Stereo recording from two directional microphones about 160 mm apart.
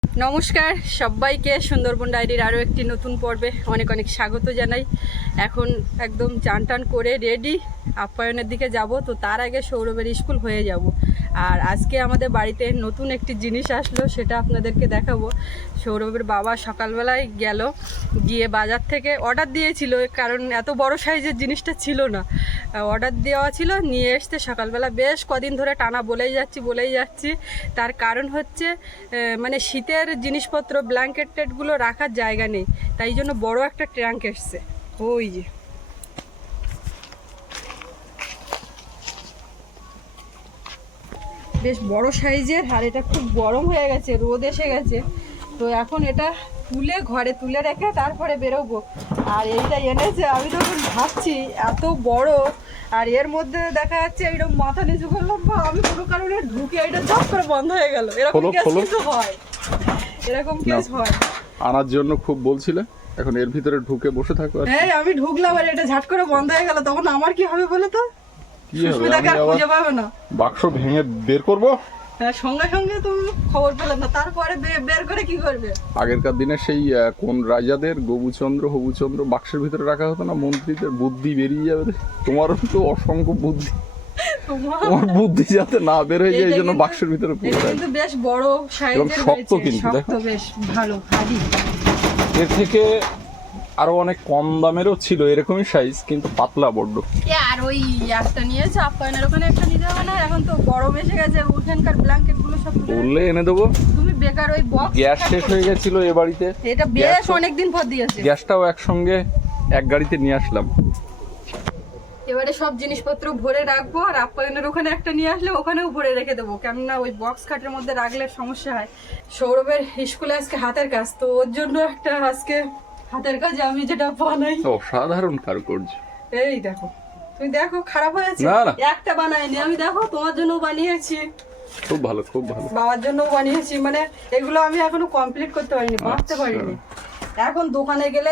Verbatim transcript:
নমস্কার সবাইকে, সুন্দরবন ডায়েরির আরও একটি নতুন পর্বে অনেক অনেক স্বাগত জানাই। এখন একদম চান টান করে রেডি, আপ্যায়নের দিকে যাব। তো তার আগে সৌরভের স্কুল হয়ে যাব। আর আজকে আমাদের বাড়িতে নতুন একটি জিনিস আসলো, সেটা আপনাদেরকে দেখাবো। সৌরভের বাবা সকালবেলায় গেল, গিয়ে বাজার থেকে অর্ডার দিয়েছিল, কারণ এত বড় সাইজের জিনিসটা ছিল না, অর্ডার দেওয়া ছিল, নিয়ে এসতে সকালবেলা। বেশ কদিন ধরে টানা বলেই যাচ্ছি বলেই যাচ্ছি তার কারণ হচ্ছে মানে শীতের জিনিসপত্র ব্ল্যাঙ্কেট টেটগুলো রাখার জায়গা নেই, তাই জন্য বড় একটা ট্যাঙ্ক এসছে। ওই যে বেশ বড় সাইজের, আর এটা খুব গরম হয়ে গেছে, রোদ এসে গেছে। তো এখন এটা তুলে ঘরে তুলে রেখে তারপরে বেরোবো। আর এইটা এনেছে, আমি তখন ভাবছি এত বড়, আর এর মধ্যে দেখা যাচ্ছে এইরকম মাথা নিচু করলাম, বা আমি কোনো কারণে ঢুকে এটা জব করে বন্ধ হয়ে গেল। এরকম কেস কিন্তু হয়, এরকম কেস হয়। আনার জন্য খুব বলছিলে, এখন এর ভিতরে ঢুকে বসে থাকো। হ্যাঁ, আমি ঢুকলাম আর এটা ঝাট করে বন্ধ হয়ে গেল, তখন আমার কি হবে বলো তো? বাক্স ভেঙে বের করবো, সঙ্গে সঙ্গে তুমি খবর পেলাম না, তারপরে বের করে কি করবে? আগেরকার দিনে সেই কোন রাজাদের গবুচন্দ্র হবুচন্দ্র বাক্সের ভিতরে রাখা হতো না, মন্ত্রীদের বুদ্ধি বেরিয়ে যাবে। তোমারও তো অসংখ্য বুদ্ধি, তোমার বুদ্ধি যাতে না বের হয়ে যায় এই জন্য বাক্সের ভিতরে পুরো। কিন্তু বেশ বড় সাইজের, শক্ত, কিন্তু দেখো বেশ ভালো ভারী। এর থেকে আরো অনেক কম দামেরও ছিল এরকমই সাইজ, কিন্তু পাতলা বড্ড। আর ওই একটা নিয়েছে আপ্যায়নের ওখানে, একটা নিতে হবে না? এখন তো গরম এসে গেছে, ওখানকার ব্ল্যাঙ্কেট গুলো সব বললে এনে দেবো। তুমি বেকার ওই বক্স, গ্যাস শেষ হয়ে গেছিল এ বাড়িতে, এটা বেশ অনেক দিন পর দিয়েছে। গ্যাসটাও একসঙ্গে এক গাড়িতে নিয়ে আসলাম। এবারে সব জিনিসপত্র ভরে রাখবো, আর আপ্যায়নের ওখানে একটা নিয়ে আসলে ওখানেও ভরে রেখে দেবো, কেননা ওই বক্স খাটের মধ্যে রাখলে সমস্যা হয়। সৌরভের স্কুলে আজকে হাতের কাজ, তো ওর জন্য একটা আজকে হাতের কাজে আমি যেটা বানাই, অসাধারণ কারুকার্য। এই দেখো, তুমি দেখো, খারাপ হয়েছে একটা বানাইনি আমি, দেখো তোমার জন্য বানিয়েছি, খুব ভালো খুব ভালো, বাবার জন্য বানিয়েছি। মানে এগুলো আমি এখনো কমপ্লিট করতে পারিনি, বানাতে পারিনি। এখন দোকানে গেলে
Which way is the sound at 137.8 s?
10° left (ahead or behind).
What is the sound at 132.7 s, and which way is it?
Speech, 15° left (ahead or behind).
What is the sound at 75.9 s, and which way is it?
A man's voice, centre (ahead or behind).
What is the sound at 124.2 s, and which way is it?
Speech, 5° left (ahead or behind).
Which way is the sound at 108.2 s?
Centre (ahead or behind).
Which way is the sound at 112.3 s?
25° left (ahead or behind).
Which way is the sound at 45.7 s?
10° right (ahead or behind).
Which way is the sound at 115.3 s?
10° left (ahead or behind).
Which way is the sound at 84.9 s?
15° left (ahead or behind).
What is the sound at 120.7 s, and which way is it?
Speech, 10° left (ahead or behind).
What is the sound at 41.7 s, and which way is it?
Speech, 75° right (ahead or behind).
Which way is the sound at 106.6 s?
30° left (ahead or behind).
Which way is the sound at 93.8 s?
10° left (ahead or behind).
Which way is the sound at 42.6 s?
50° right (ahead or behind).